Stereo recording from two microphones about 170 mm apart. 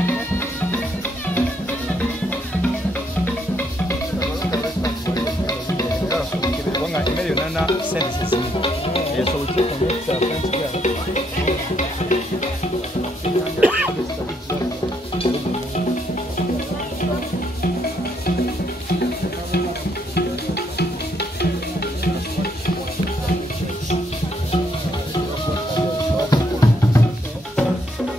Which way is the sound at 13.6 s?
10° right (ahead or behind).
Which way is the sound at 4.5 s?
25° left (ahead or behind).